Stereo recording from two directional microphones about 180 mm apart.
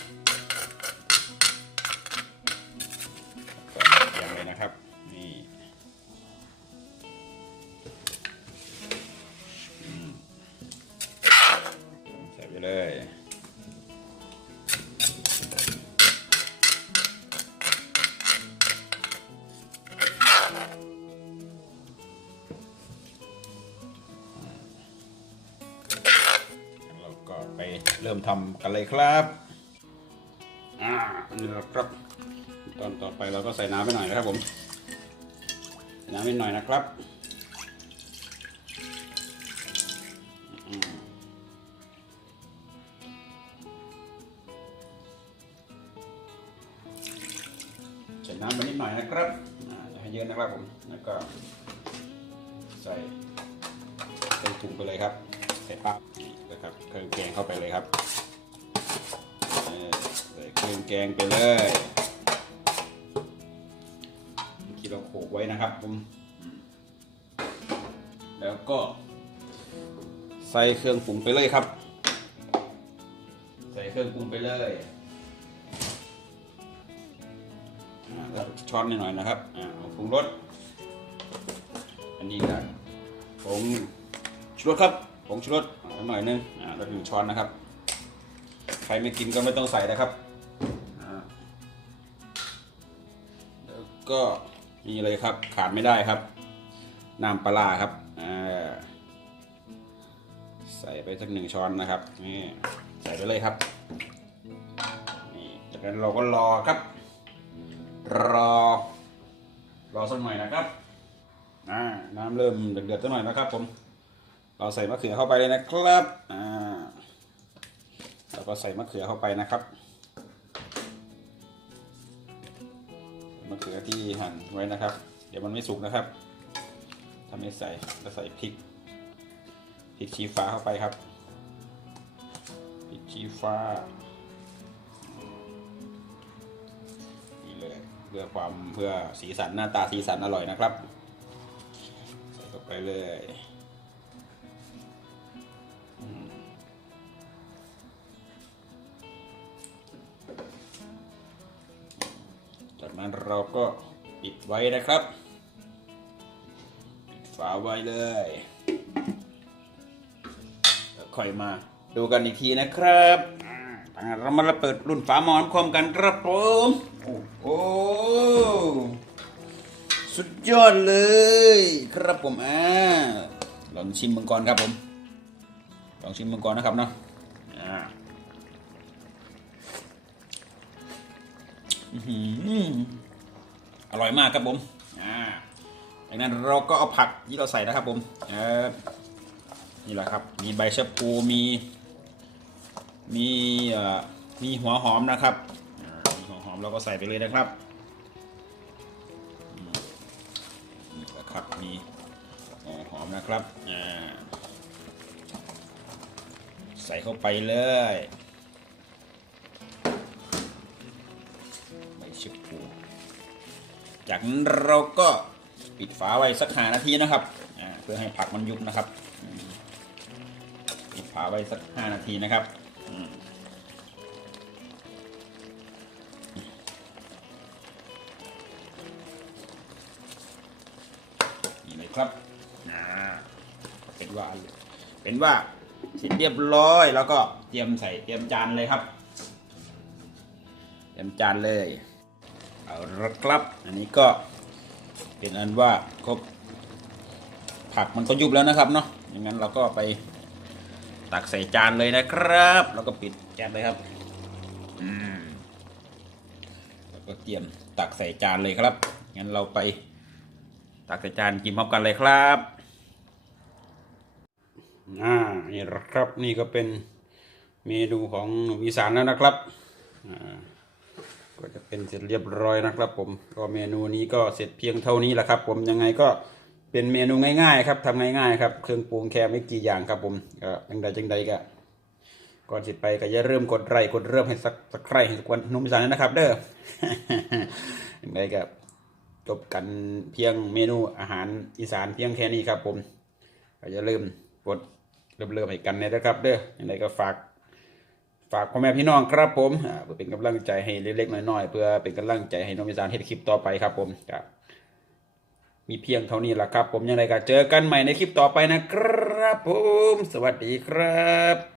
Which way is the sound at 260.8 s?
10° right (ahead or behind).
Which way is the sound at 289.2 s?
20° right (ahead or behind).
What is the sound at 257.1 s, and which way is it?
Speech, 35° right (ahead or behind).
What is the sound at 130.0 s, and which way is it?
Speech, 30° right (ahead or behind).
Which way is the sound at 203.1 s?
35° right (ahead or behind).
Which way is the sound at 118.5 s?
30° right (ahead or behind).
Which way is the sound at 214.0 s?
35° right (ahead or behind).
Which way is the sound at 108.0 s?
25° right (ahead or behind).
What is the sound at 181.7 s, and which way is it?
Speech, 35° right (ahead or behind).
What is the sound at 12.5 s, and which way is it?
Music, 45° left (ahead or behind).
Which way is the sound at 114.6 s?
25° right (ahead or behind).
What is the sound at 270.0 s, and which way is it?
Speech, 25° right (ahead or behind).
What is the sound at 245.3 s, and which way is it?
Speech, 25° right (ahead or behind).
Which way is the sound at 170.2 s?
15° right (ahead or behind).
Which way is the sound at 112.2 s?
30° right (ahead or behind).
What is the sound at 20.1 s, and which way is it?
Dishes, 15° left (ahead or behind).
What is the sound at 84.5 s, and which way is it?
Speech, 35° right (ahead or behind).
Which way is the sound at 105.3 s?
40° right (ahead or behind).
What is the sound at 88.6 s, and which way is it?
Speech, 45° right (ahead or behind).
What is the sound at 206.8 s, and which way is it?
Speech, 35° right (ahead or behind).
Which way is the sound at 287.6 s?
15° right (ahead or behind).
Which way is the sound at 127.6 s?
30° right (ahead or behind).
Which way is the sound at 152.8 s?
35° right (ahead or behind).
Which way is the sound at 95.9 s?
30° right (ahead or behind).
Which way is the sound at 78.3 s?
30° right (ahead or behind).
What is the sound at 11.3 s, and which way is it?
Music, 15° left (ahead or behind).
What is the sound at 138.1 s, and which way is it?
Speech, 35° right (ahead or behind).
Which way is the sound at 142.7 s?
35° right (ahead or behind).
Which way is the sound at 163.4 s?
Centre (ahead or behind).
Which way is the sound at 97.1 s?
30° right (ahead or behind).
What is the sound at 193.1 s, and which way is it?
Speech, 30° right (ahead or behind).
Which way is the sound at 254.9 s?
60° right (ahead or behind).